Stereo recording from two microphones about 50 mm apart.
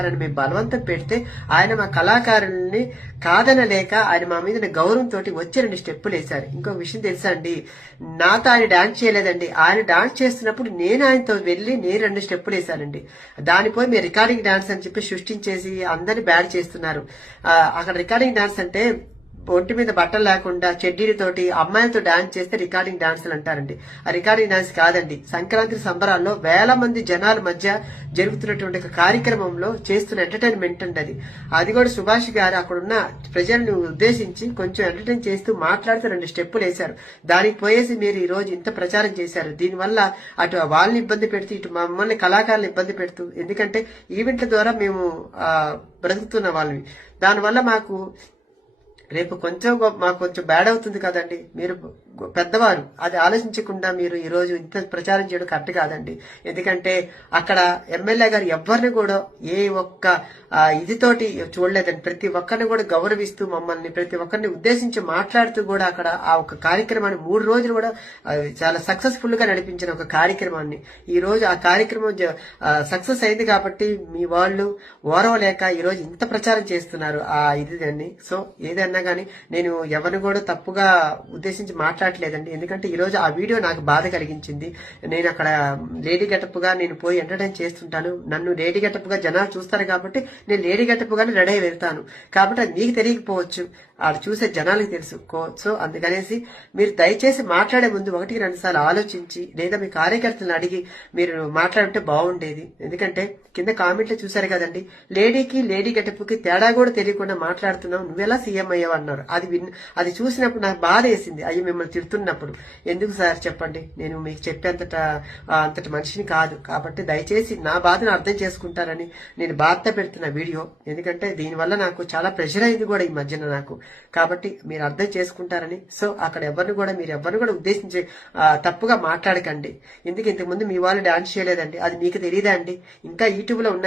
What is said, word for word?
మేము బలవంతం పెడితే ఆయన మా కళాకారుల్ని కాదనలేక ఆయన మా మీద గౌరవంతో వచ్చి రెండు స్టెప్పులు వేశారు. ఇంకొక విషయం తెలుసా అండి, నాతో ఆయన డాన్స్ చేయలేదండి. ఆయన డాన్స్ చేస్తున్నప్పుడు నేను ఆయనతో వెళ్లి నేను రెండు స్టెప్పులు వేశానండి. దానిపోయి మీరు రికార్డింగ్ డాన్స్ అని చెప్పి సృష్టించేసి అందరినీ బ్యాడ్ చేస్తున్నారు. అక్కడ రికార్డింగ్ డాన్స్ అంటే ఒంటి మీద బట్టలు లేకుండా చెడ్డీలతోటి అమ్మాయిలతో డాన్స్ చేస్తే రికార్డింగ్ డాన్సులు అంటారండి. ఆ రికార్డింగ్ డాన్స్ కాదండి. సంక్రాంతి సంబరాల్లో వేల మంది జనాల మధ్య జరుగుతున్నటువంటి ఒక కార్యక్రమంలో చేస్తున్న ఎంటర్టైన్మెంట్ అండి అది. అది కూడా సుభాష్ గారు అక్కడున్న ప్రజలను ఉద్దేశించి కొంచెం ఎంటర్టైన్ చేస్తూ మాట్లాడుతూ రెండు స్టెప్పులు వేశారు. దానికి పోయేసి మీరు ఈ రోజు ఇంత ప్రచారం చేశారు. దీనివల్ల అటు వాళ్ళని ఇబ్బంది పెడుతూ ఇటు మమ్మల్ని కళాకారులు ఇబ్బంది పెడుతూ, ఎందుకంటే ఈవెంట్ల ద్వారా మేము ఆ బ్రతుకుతున్న వాళ్ళని, దానివల్ల మాకు రేపు కొంచెం మాకు కొంచెం బ్యాడ్ అవుతుంది కదండి. మీరు పెద్దవారు అది ఆలోచించకుండా మీరు ఈ రోజు ఇంత ప్రచారం చేయడం కరెక్ట్ కాదండి. ఎందుకంటే అక్కడ ఎమ్మెల్యే గారు ఎవరిని కూడా ఏ ఒక్క ఇదితోటి చూడలేదండి. ప్రతి ఒక్కరిని కూడా గౌరవిస్తూ మమ్మల్ని ప్రతి ఒక్కరిని ఉద్దేశించి మాట్లాడుతూ కూడా అక్కడ ఆ ఒక కార్యక్రమాన్ని మూడు రోజులు కూడా చాలా సక్సెస్ఫుల్ గా నడిపించిన ఒక కార్యక్రమాన్ని ఈ రోజు ఆ కార్యక్రమం సక్సెస్ అయింది కాబట్టి మీ వాళ్ళు ఓరవలేక ఈ రోజు ఇంత ప్రచారం చేస్తున్నారు ఆ ఇది దాన్ని. సో ఏదన్నా కానీ నేను ఎవరిని కూడా తప్పుగా ఉద్దేశించి మాట్లాడలేదండి. ఎందుకంటే ఈ రోజు ఆ వీడియో నాకు బాధ కలిగించింది. నేను అక్కడ లేడీ గెటప్ గా నేను పోయి ఎంటర్టైన్ చేస్తుంటాను. నన్ను లేడీ గెటప్ గా జనాలు చూస్తారు కాబట్టి నేను లేడీ గెటప్ గానే రెడీ అయి వెళ్తాను. కాబట్టి అది నీకు తెలియకపోవచ్చు, అది చూసే జనాలకు తెలుసు. సో అందుకనేసి మీరు దయచేసి మాట్లాడే ముందు ఒకటికి రెండు సార్లు ఆలోచించి లేదా మీ కార్యకర్తలను అడిగి మీరు మాట్లాడితే బాగుండేది. ఎందుకంటే కింద కామెంట్లు చూసారు కదండి, లేడీకి లేడీ గెటప్ కి తేడా కూడా తెలియకుండా మాట్లాడుతున్నావు, నువ్వెలా సీఎం అయ్యావు అన్నారు. అది అది చూసినప్పుడు నాకు బాధ వేసింది. అయ్యి మిమ్మల్ని తిడుతున్నప్పుడు ఎందుకు సార్ చెప్పండి, నేను మీకు చెప్పేంతట అంతటి మనిషిని కాదు. కాబట్టి దయచేసి నా బాధను అర్థం చేసుకుంటారని నేను బాధ పెడుతున్న వీడియో. ఎందుకంటే దీనివల్ల నాకు చాలా ప్రెషర్ అయింది కూడా ఈ మధ్యన నాకు. కాబట్టి మీరు అర్థం చేసుకుంటారని. సో అక్కడ ఎవరిని కూడా మీరు ఎవరిని కూడా ఉద్దేశించి తప్పుగా మాట్లాడకండి. ఎందుకు ఇంతకు ముందు మీ వాళ్ళు డాన్స్ చేయలేదండి, అది మీకు తెలియదా అండి? ఇంకా యూట్యూబ్ లో ఉన్న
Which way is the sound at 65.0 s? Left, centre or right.
Centre.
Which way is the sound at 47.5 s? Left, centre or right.
Left.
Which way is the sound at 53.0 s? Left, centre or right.
Left.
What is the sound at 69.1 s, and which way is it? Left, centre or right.
Speech, left.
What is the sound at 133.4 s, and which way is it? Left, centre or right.
Speech, left.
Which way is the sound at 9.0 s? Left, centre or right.
Centre.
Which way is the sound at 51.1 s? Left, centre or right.
Left.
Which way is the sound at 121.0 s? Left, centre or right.
Centre.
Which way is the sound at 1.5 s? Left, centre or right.
Left.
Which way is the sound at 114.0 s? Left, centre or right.
Left.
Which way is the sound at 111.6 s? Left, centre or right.
Centre.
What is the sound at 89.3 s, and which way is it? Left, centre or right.
Speech, left.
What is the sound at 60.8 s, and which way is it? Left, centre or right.
Speech, centre.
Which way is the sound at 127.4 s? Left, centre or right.
Centre.